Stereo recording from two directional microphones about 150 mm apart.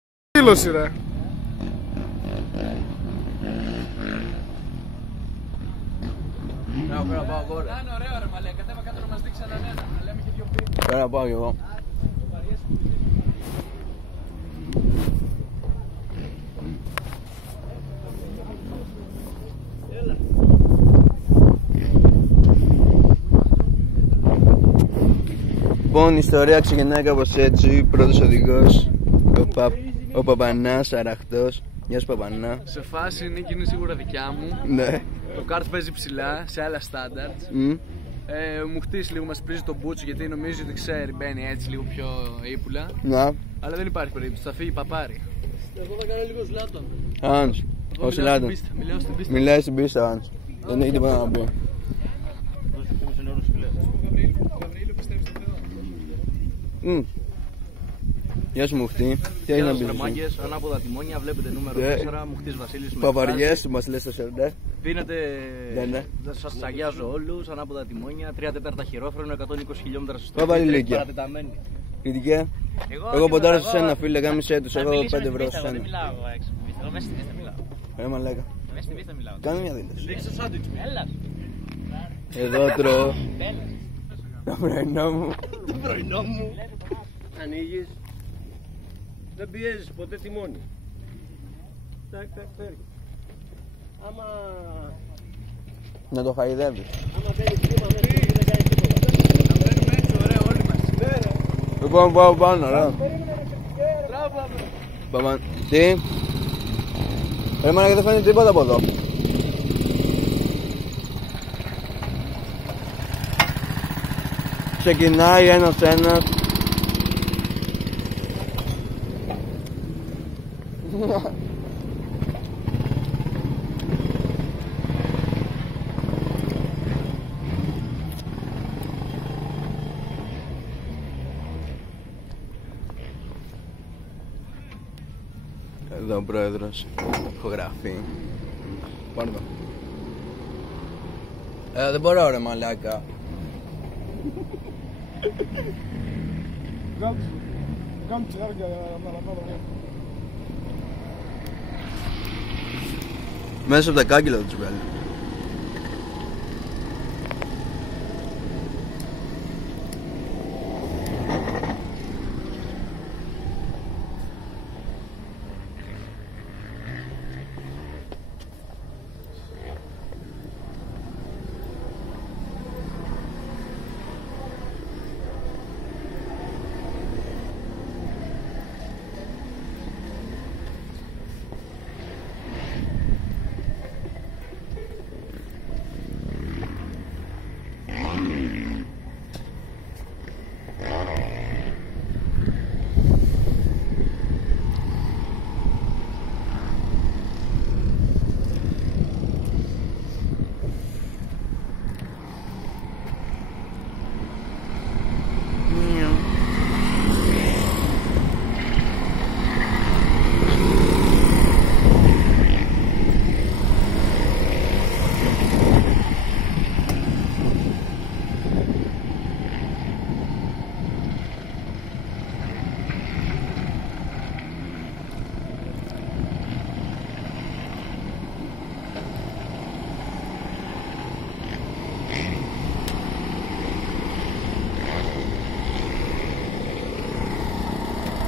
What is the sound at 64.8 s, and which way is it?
Speech, 5° left (ahead or behind).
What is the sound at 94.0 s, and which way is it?
Speech, 50° right (ahead or behind).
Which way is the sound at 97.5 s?
45° right (ahead or behind).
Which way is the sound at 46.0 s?
55° right (ahead or behind).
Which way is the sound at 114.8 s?
10° left (ahead or behind).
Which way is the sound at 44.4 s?
20° right (ahead or behind).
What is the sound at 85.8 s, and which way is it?
Speech, 40° right (ahead or behind).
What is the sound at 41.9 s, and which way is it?
Speech, centre (ahead or behind).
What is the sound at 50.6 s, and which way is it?
Speech, 45° left (ahead or behind).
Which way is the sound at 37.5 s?
10° left (ahead or behind).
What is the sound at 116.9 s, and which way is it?
Vehicle, 50° right (ahead or behind).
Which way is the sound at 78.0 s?
15° left (ahead or behind).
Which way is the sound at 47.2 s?
10° left (ahead or behind).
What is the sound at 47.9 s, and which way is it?
Speech, 10° left (ahead or behind).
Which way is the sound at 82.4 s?
10° left (ahead or behind).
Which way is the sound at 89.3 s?
5° right (ahead or behind).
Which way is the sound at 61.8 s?
10° left (ahead or behind).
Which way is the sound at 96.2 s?
25° left (ahead or behind).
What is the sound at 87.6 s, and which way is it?
Speech, 20° left (ahead or behind).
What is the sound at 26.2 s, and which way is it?
Speech, 20° right (ahead or behind).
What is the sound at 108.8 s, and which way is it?
Vehicle, 40° right (ahead or behind).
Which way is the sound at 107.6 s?
25° left (ahead or behind).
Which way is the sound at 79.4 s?
20° left (ahead or behind).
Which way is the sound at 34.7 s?
10° left (ahead or behind).